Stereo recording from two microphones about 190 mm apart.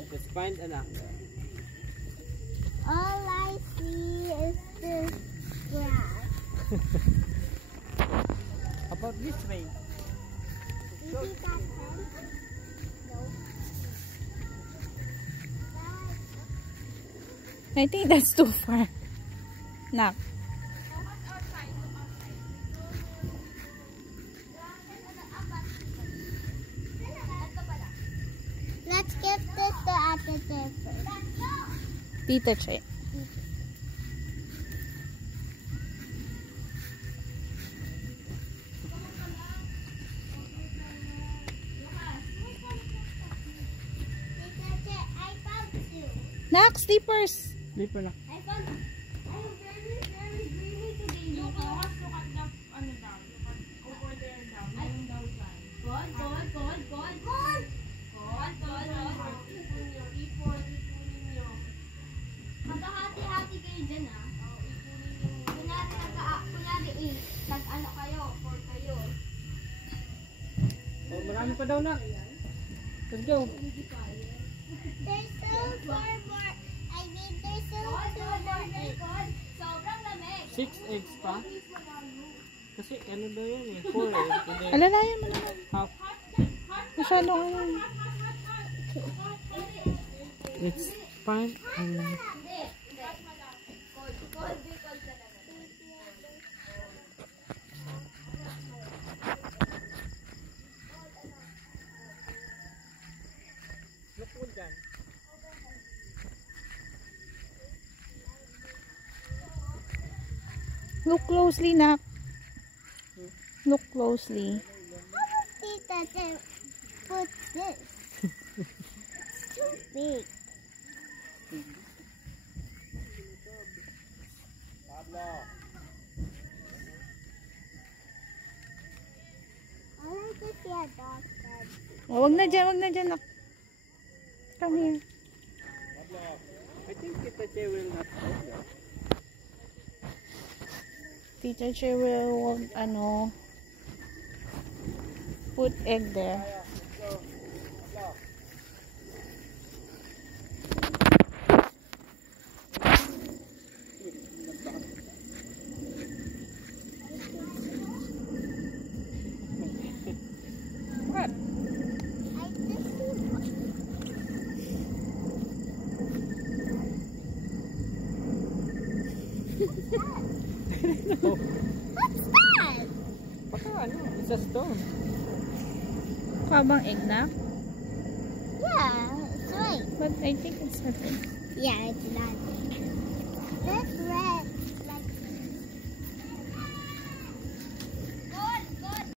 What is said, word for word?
The spines, anak. All I see is this grass. How about this way? Did you see that hen? No. I think that's too far. Nak. Let's give this to Ate first. Tita try. Nak, slippers. Slipper na. I found. I'm very, very dreamy today. Look, look at the ano down. Over there down. Lying down side. God, God, God, God, God. God, God, God. Ipon nyo, ipon, ipunin nyo. Magkahati-hati kayo dyan ah. Oo, ipunin nyo. Kunyari, kunyari eh. Nag-ano kayo, for kayo. Oh, marami pa daw na. Let's go. There's still four more. I mean, there's still two more eggs. Sobrang lamig. Six eggs pa? Kasi ano daw yan eh? Four eggs. Alalayan mo naman. Half. Masyadong ano. It's fine. Um, Look mo dyan. Look closely, Nak. Look closely. How does Tita put this? It's too big. Pablo. I like to see a dog. Oh, wag na dyan, wag na dyan, Nak. Come here. Pablo, I think Tita Che will not go there. Tita Che will, ano, put egg there. What? What's that? Baka ano, it's a stone. Kabang egg na? Yeah, it's right. But I think it's nothing. Yeah, it's not. That's red.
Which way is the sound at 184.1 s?
15° left (ahead or behind).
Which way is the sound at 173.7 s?
30° left (ahead or behind).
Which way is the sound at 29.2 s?
20° left (ahead or behind).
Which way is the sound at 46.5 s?
35° left (ahead or behind).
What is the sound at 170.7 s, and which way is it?
Speech, 40° left (ahead or behind).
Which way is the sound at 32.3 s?
20° left (ahead or behind).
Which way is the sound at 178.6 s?
15° left (ahead or behind).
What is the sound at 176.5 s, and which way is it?
Speech, 65° left (ahead or behind).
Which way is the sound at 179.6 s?
20° left (ahead or behind).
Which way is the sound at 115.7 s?
30° left (ahead or behind).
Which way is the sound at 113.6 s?
30° left (ahead or behind).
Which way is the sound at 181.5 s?
45° left (ahead or behind).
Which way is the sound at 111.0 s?
25° left (ahead or behind).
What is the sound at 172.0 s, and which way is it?
Music, 25° left (ahead or behind).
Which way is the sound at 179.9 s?
50° left (ahead or behind).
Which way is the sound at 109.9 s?
55° right (ahead or behind).